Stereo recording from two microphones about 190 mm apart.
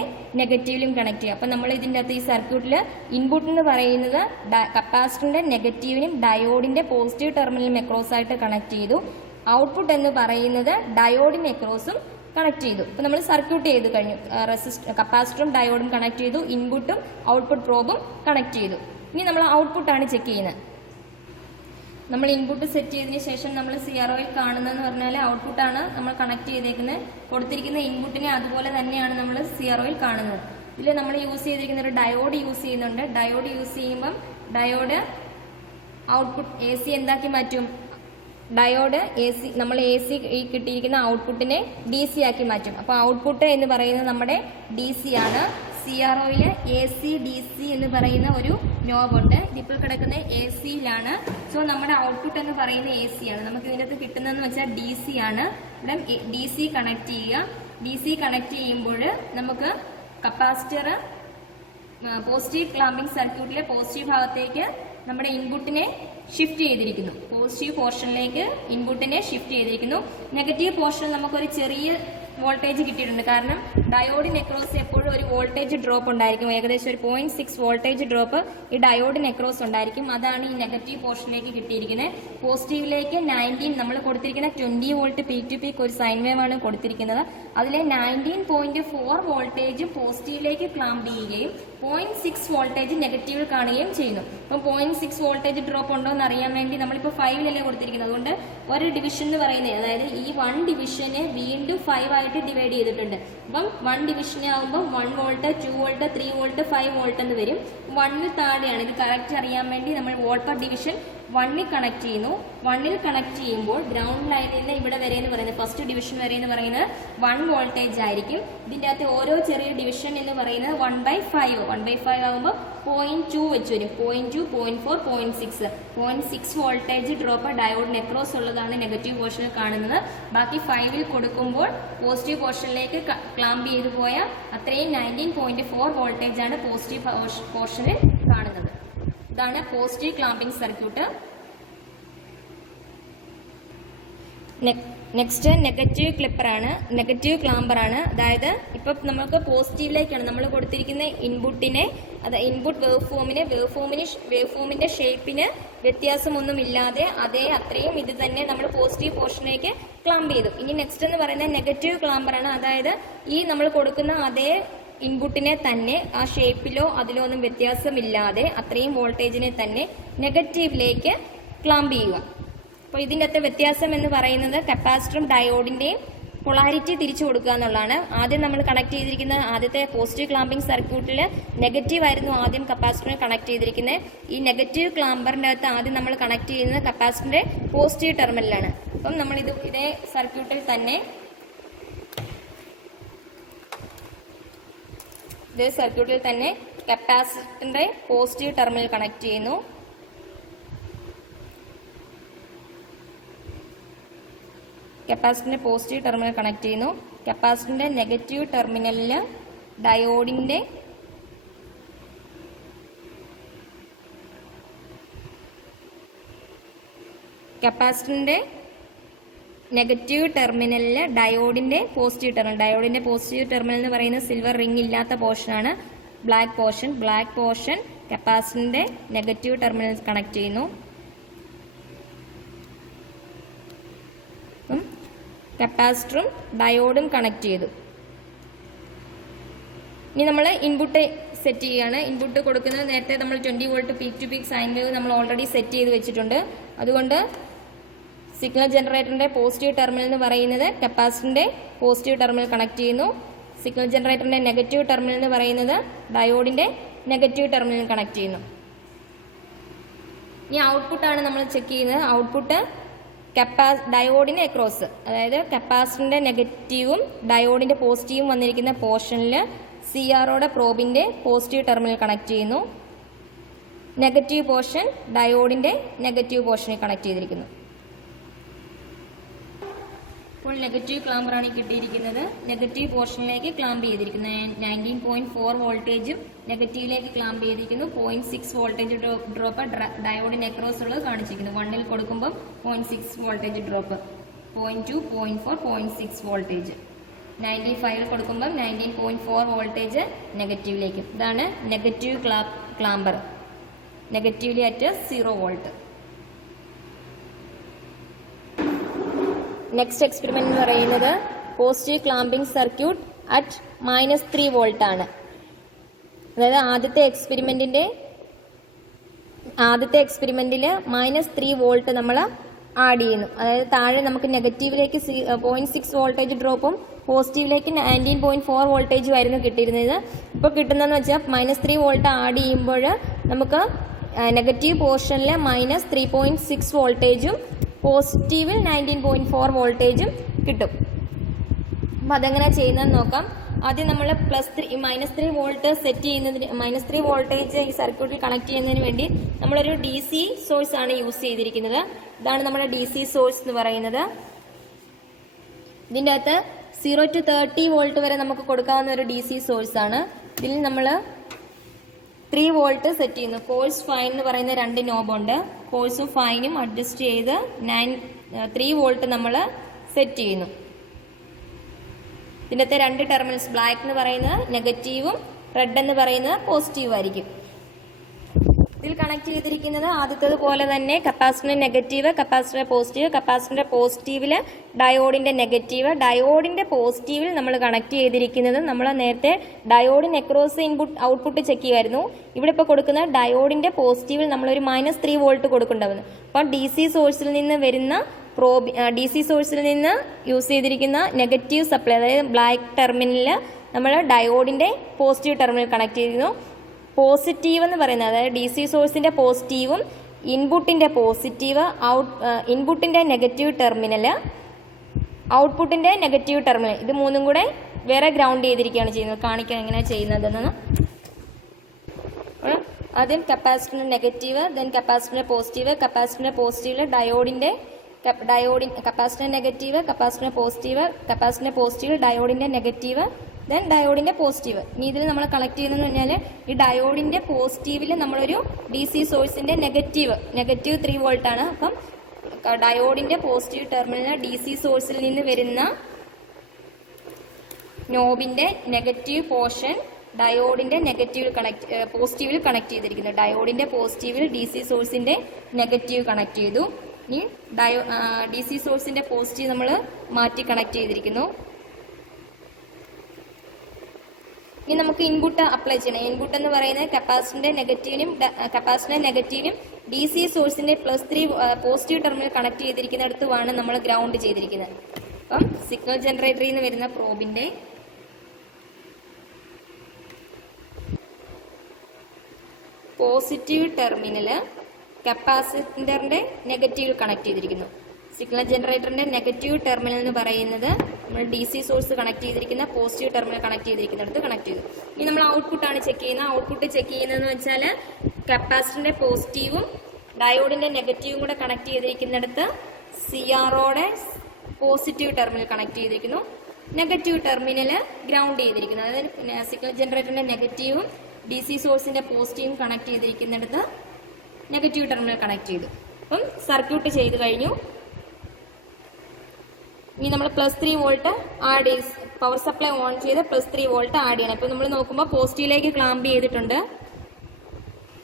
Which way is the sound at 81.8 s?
55° right (ahead or behind).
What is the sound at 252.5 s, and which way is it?
A woman's voice, 50° right (ahead or behind).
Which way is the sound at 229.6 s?
50° right (ahead or behind).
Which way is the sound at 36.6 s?
55° right (ahead or behind).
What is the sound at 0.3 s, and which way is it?
A woman's voice, 50° right (ahead or behind).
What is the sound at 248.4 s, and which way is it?
A woman's voice, 50° right (ahead or behind).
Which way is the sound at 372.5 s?
35° right (ahead or behind).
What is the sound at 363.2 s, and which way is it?
A woman's voice, 35° right (ahead or behind).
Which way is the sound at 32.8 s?
55° right (ahead or behind).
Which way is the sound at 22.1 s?
55° right (ahead or behind).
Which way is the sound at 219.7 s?
50° right (ahead or behind).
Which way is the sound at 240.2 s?
50° right (ahead or behind).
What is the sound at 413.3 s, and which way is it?
A woman's voice, 10° right (ahead or behind).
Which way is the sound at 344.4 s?
35° right (ahead or behind).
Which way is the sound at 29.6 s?
55° right (ahead or behind).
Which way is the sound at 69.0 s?
50° right (ahead or behind).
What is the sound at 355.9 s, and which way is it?
A woman's voice, 30° right (ahead or behind).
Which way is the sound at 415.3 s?
5° right (ahead or behind).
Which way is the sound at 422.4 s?
45° right (ahead or behind).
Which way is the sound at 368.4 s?
35° right (ahead or behind).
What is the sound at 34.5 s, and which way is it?
A woman's voice, 50° right (ahead or behind).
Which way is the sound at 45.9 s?
50° right (ahead or behind).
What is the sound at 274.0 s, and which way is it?
A woman's voice, 50° right (ahead or behind).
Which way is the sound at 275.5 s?
50° right (ahead or behind).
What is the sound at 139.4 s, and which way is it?
A woman's voice, 55° right (ahead or behind).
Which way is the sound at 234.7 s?
50° right (ahead or behind).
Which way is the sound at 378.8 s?
10° right (ahead or behind).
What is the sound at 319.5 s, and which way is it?
A woman's voice, 20° right (ahead or behind).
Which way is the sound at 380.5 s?
5° right (ahead or behind).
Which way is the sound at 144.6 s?
40° right (ahead or behind).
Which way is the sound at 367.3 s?
35° right (ahead or behind).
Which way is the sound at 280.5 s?
55° right (ahead or behind).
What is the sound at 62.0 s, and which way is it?
A woman's voice, 50° right (ahead or behind).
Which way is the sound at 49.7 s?
55° right (ahead or behind).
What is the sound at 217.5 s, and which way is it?
A woman's voice, 55° right (ahead or behind).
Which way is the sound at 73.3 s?
55° right (ahead or behind).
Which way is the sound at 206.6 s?
50° right (ahead or behind).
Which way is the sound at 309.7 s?
15° right (ahead or behind).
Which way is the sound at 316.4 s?
20° right (ahead or behind).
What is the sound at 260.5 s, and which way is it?
A woman's voice, 60° right (ahead or behind).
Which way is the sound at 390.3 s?
5° right (ahead or behind).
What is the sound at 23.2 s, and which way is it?
A woman's voice, 55° right (ahead or behind).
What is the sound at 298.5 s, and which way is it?
A woman's voice, 50° right (ahead or behind).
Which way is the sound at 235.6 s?
55° right (ahead or behind).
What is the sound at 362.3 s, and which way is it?
A woman's voice, 15° right (ahead or behind).